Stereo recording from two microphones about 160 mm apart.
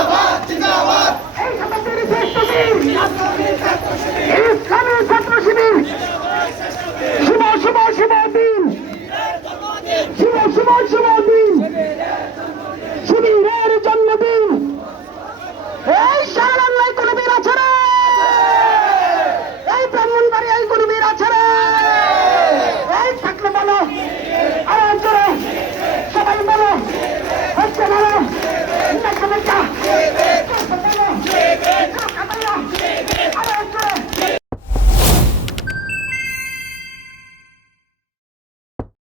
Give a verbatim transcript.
ইসলামী ছাত্র শিবির শুভ শুভ শুভ দিন, শুভ শুভ শুভ দিন, শিবিরের জন্মদিন। এই শাহবাংলায় কোনো বীর আছে রে, এই ব্রাহ্মণবাড়িয়ায় কোনো বীর আছে রে, এই থাকলে বলো আর জোরে সবাই বলো, হচ্ছে বলো নাচা নাচা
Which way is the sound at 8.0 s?
60° left (ahead or behind).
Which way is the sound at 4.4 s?
5° left (ahead or behind).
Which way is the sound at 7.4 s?
30° left (ahead or behind).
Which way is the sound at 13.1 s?
45° right (ahead or behind).